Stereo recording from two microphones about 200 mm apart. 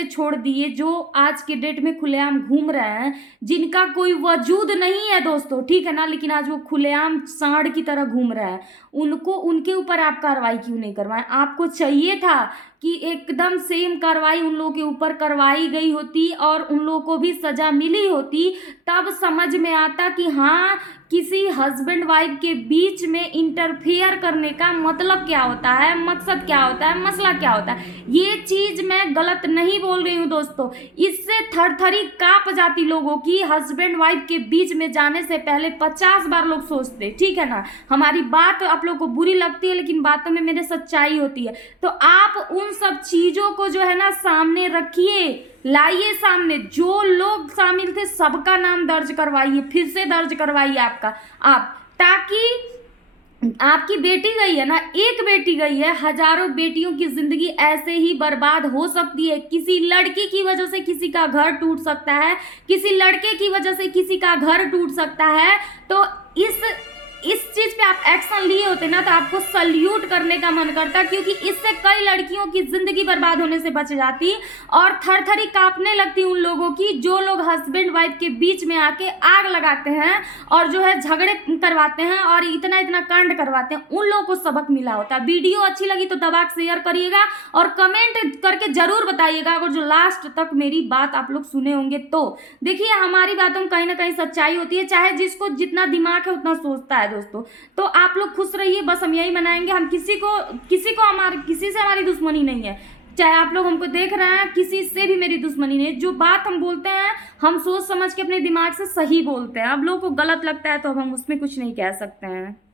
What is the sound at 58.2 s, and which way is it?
A woman's voice, 20° right (ahead or behind).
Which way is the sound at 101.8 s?
20° right (ahead or behind).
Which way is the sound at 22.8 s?
20° right (ahead or behind).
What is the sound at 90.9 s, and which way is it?
A woman's voice, 20° right (ahead or behind).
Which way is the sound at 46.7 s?
25° right (ahead or behind).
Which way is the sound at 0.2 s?
20° right (ahead or behind).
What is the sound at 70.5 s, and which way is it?
A woman's voice, 20° right (ahead or behind).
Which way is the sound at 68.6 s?
20° right (ahead or behind).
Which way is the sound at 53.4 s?
20° right (ahead or behind).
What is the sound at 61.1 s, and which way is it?
A woman's voice, 25° right (ahead or behind).